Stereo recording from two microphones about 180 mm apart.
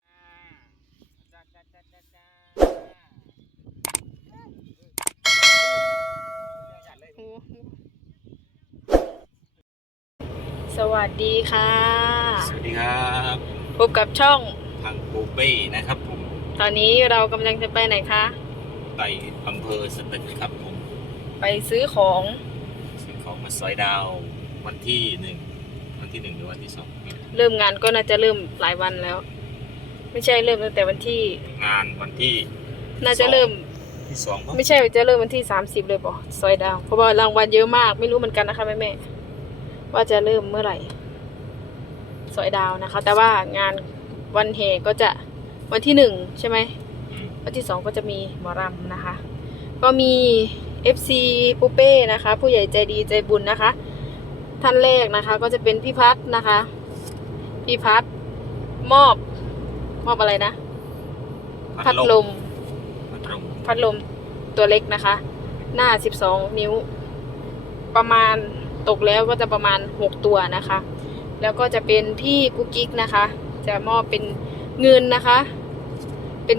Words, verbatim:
สวัสดีค่ะสวัสดีครับพบกับช่องพังปูเป้นะครับผมตอนนี้เรากำลังจะไปไหนคะไปอำเภอสตึกครับผมไปซื้อของซื้อของมาซอยดาววันที่หนึ่งวันที่หนึ่งหรือวันที่สองเริ่มงานก็น่าจะเริ่มหลายวันแล้วไม่ใช่เริ่มตั้งแต่วันที่งานวันที่น่าจะเริ่มที่สองไม่ใช่จะเริ่มวันที่สามสิบเลยป่ะซอยดาวเพราะว่ารางวัลเยอะมากไม่รู้เหมือนกันนะคะแม่แม่ว่าจะเริ่มเมื่อไหร่ซอยดาวนะคะแต่ว่างานวันแห่ก็จะวันที่หนึ่งใช่ไหมวันที่สองก็จะมีหมอรำนะคะก็มี เอฟ ซี ปูเป้นะคะผู้ใหญ่ใจดีใจบุญนะคะท่านแรกนะคะก็จะเป็นพี่พัฒนะคะพี่พัฒมอบมอบอะไรนะพัดลมพัดลมตัวเล็กนะคะหน้าสิบสองนิ้วประมาณตกแล้วก็จะประมาณหกตัวนะคะแล้วก็จะเป็นพี่กุ๊กกิ๊กนะคะจะมอบเป็นเงินนะคะ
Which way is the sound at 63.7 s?
Centre (ahead or behind).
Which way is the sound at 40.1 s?
15° left (ahead or behind).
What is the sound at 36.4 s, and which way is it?
Speech, 15° left (ahead or behind).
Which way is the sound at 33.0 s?
15° left (ahead or behind).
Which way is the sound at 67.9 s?
5° left (ahead or behind).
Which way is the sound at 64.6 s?
15° left (ahead or behind).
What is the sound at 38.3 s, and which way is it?
Speech, centre (ahead or behind).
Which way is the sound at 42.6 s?
15° left (ahead or behind).